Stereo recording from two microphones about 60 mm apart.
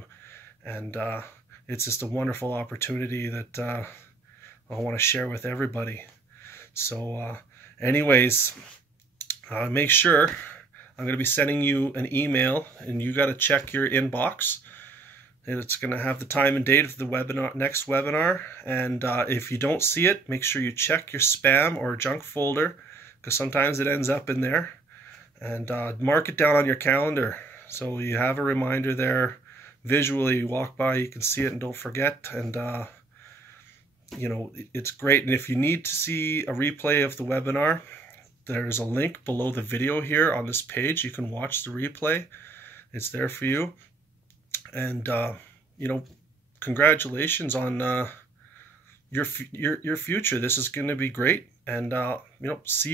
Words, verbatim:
And uh, it's just a wonderful opportunity that uh, I want to share with everybody. So uh, anyways, uh, make sure I'm going to be sending you an email, and you got to check your inbox. It's going to have the time and date of the webinar, next webinar. And uh, if you don't see it, make sure you check your spam or junk folder, because sometimes it ends up in there. And uh, mark it down on your calendar so you have a reminder there. Visually, you walk by, you can see it and don't forget. And uh, you know, it's great. And if you need to see a replay of the webinar, there's a link below the video here on this page. You can watch the replay. It's there for you. And uh, you know, congratulations on uh, your your your future. This is going to be great. And uh, you know, see.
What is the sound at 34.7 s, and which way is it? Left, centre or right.
Speech, left.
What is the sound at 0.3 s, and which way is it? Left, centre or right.
Speech, left.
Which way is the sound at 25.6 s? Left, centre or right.
Left.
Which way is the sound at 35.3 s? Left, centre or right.
Left.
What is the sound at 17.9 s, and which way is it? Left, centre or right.
Speech, left.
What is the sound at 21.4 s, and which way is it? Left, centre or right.
Speech, left.